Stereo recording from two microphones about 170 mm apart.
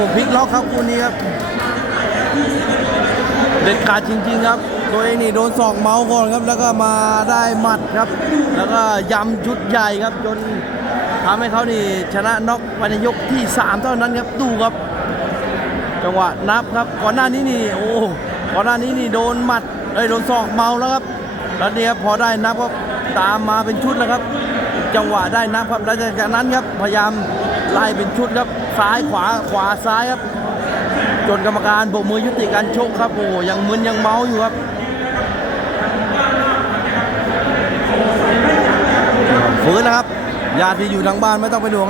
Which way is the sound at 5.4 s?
50° right (ahead or behind).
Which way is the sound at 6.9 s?
45° right (ahead or behind).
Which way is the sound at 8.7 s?
5° right (ahead or behind).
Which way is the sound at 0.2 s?
25° right (ahead or behind).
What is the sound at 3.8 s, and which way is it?
Speech, 5° left (ahead or behind).